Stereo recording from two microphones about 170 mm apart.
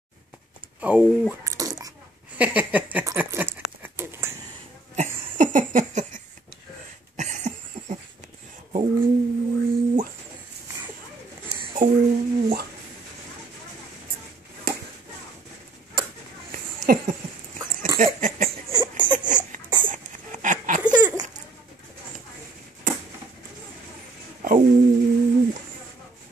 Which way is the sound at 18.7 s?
30° right (ahead or behind).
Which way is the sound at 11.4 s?
60° right (ahead or behind).